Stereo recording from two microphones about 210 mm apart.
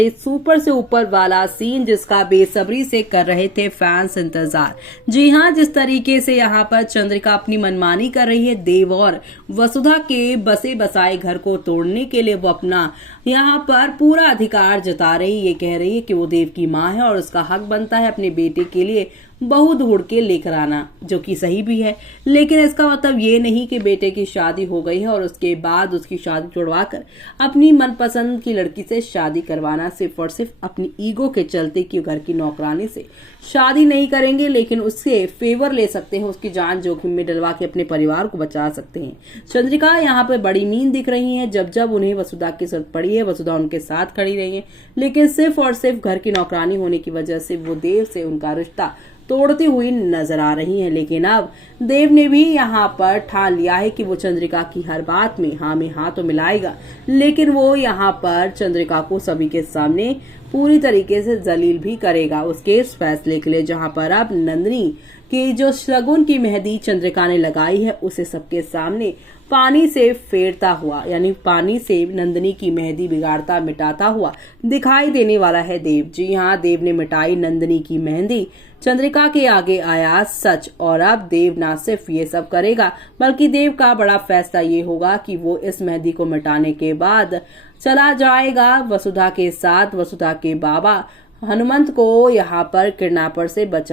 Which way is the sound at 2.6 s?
25° left (ahead or behind).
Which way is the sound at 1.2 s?
5° left (ahead or behind).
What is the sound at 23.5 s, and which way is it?
A woman's voice, 30° left (ahead or behind).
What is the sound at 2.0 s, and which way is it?
Speech, 45° left (ahead or behind).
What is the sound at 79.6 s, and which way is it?
A woman's voice, 25° left (ahead or behind).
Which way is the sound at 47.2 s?
15° left (ahead or behind).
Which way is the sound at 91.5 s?
20° left (ahead or behind).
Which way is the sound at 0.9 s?
25° left (ahead or behind).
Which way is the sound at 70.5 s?
10° left (ahead or behind).